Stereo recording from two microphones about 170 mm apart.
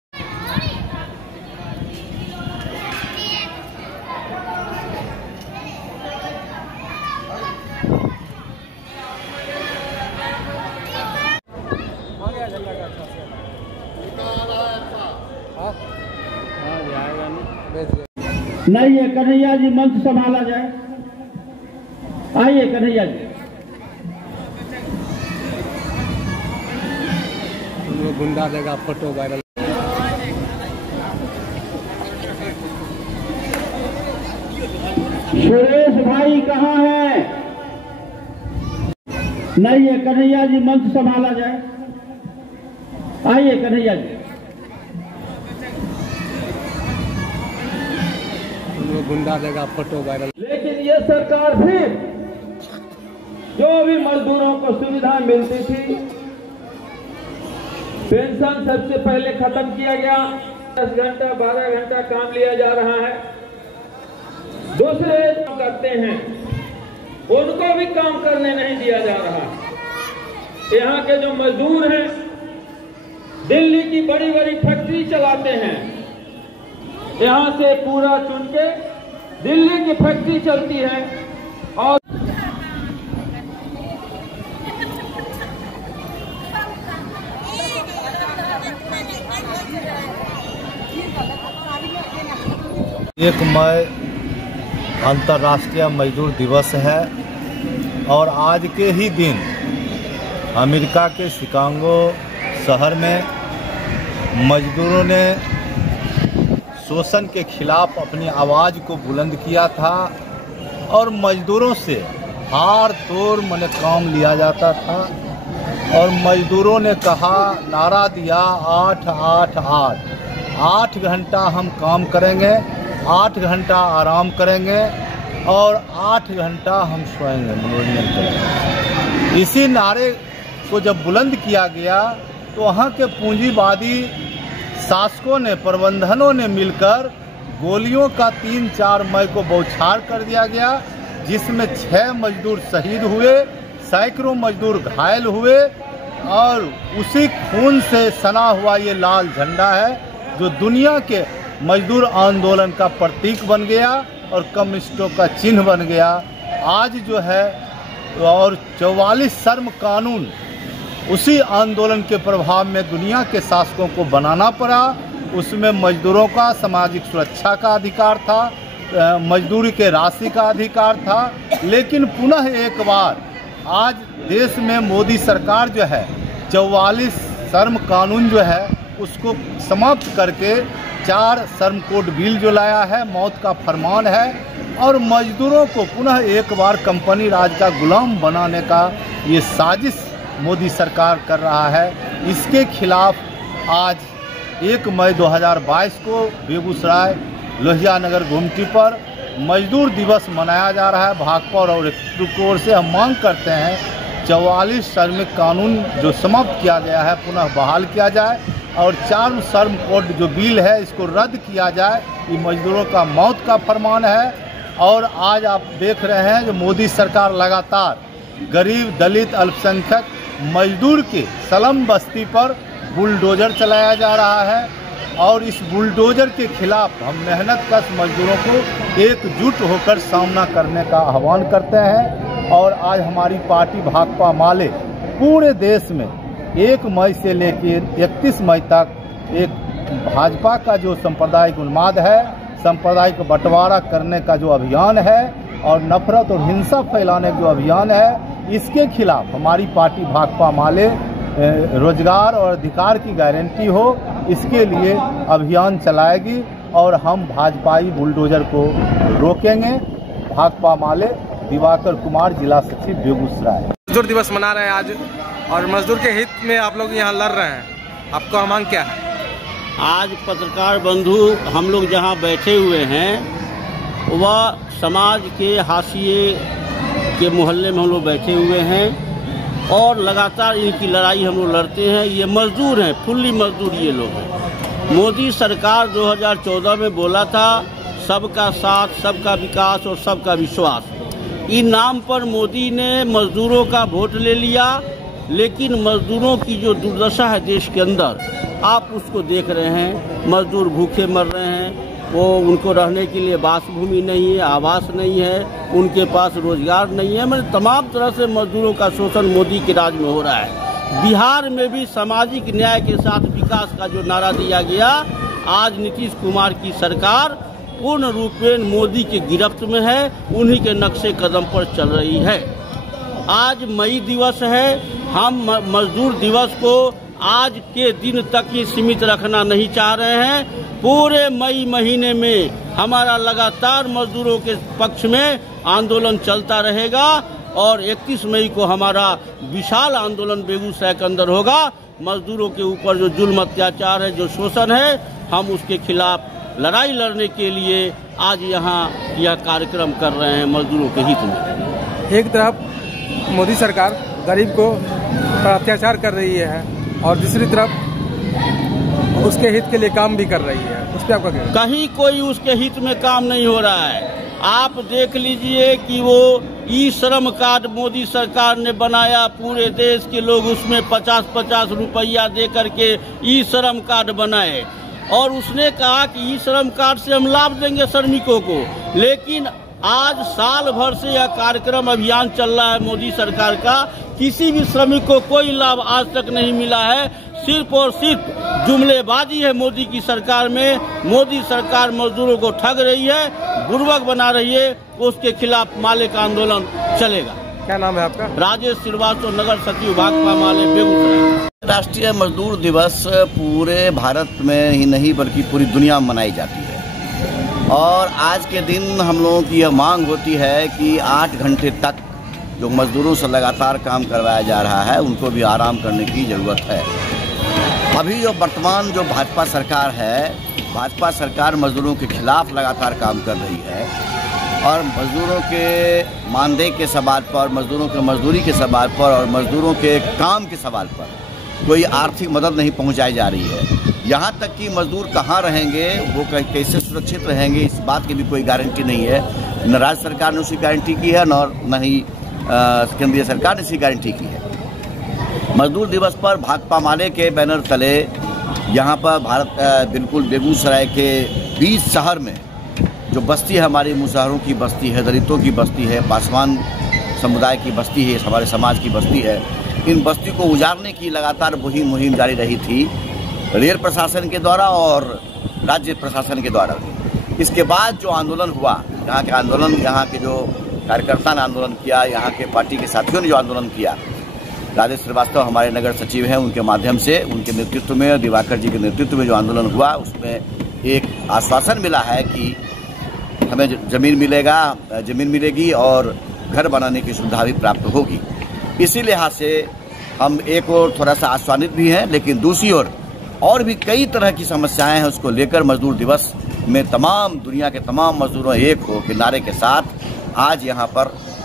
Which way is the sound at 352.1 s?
10° left (ahead or behind).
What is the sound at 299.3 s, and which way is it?
A man's voice, 20° left (ahead or behind).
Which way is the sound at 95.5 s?
40° left (ahead or behind).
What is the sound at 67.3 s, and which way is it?
A man's voice, 65° right (ahead or behind).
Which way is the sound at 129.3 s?
35° left (ahead or behind).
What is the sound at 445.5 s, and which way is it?
A man's voice, 10° left (ahead or behind).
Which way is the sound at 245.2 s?
10° left (ahead or behind).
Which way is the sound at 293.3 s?
Centre (ahead or behind).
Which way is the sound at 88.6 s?
80° left.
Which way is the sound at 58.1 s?
60° right (ahead or behind).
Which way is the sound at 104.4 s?
45° left (ahead or behind).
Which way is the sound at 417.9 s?
15° left (ahead or behind).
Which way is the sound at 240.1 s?
10° left (ahead or behind).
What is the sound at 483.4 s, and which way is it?
A man's voice, 10° left (ahead or behind).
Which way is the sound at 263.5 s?
15° right (ahead or behind).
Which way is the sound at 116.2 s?
40° left (ahead or behind).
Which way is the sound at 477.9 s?
10° left (ahead or behind).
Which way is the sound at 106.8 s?
45° left (ahead or behind).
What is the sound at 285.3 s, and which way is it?
A man's voice, 15° left (ahead or behind).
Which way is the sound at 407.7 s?
15° left (ahead or behind).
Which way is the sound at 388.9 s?
10° left (ahead or behind).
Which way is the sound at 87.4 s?
65° left (ahead or behind).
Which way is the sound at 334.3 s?
15° left (ahead or behind).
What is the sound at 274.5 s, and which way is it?
A man's voice, 15° left (ahead or behind).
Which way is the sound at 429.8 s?
15° left (ahead or behind).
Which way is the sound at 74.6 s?
40° right (ahead or behind).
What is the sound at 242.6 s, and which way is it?
A man's voice, 10° left (ahead or behind).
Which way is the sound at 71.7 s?
70° right (ahead or behind).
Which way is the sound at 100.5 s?
40° left (ahead or behind).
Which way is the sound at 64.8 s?
60° right (ahead or behind).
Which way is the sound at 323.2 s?
20° left (ahead or behind).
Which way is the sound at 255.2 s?
10° left (ahead or behind).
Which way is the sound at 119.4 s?
40° left (ahead or behind).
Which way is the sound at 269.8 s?
40° left (ahead or behind).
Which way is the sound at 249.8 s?
10° left (ahead or behind).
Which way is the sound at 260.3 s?
10° left (ahead or behind).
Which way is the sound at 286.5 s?
15° left (ahead or behind).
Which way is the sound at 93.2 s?
40° left (ahead or behind).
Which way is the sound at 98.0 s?
40° left (ahead or behind).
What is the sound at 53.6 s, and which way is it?
Speech, 65° right (ahead or behind).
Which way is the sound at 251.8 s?
10° left (ahead or behind).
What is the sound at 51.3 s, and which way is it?
A man's voice, 70° right (ahead or behind).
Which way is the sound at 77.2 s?
25° right (ahead or behind).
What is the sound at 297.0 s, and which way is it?
Speech, 20° left (ahead or behind).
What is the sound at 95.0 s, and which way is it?
Speech, 40° left (ahead or behind).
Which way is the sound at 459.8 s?
10° left (ahead or behind).